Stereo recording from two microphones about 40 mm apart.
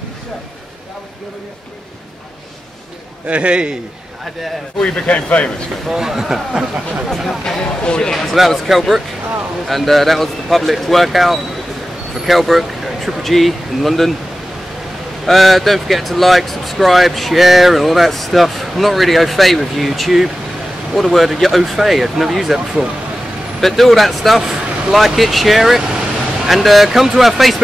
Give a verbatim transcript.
Hey! Before you became famous. So that was Kelbrook, and uh, that was the public workout for Kelbrook, Triple G in London. Uh, don't forget to like, subscribe, share and all that stuff. I'm not really au fait with YouTube, or the word au fait, I've never used that before. But do all that stuff, like it, share it, and uh, come to our Facebook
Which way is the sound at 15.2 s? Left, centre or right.
Centre.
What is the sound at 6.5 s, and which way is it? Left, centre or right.
A man's voice, centre.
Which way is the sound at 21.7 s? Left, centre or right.
Centre.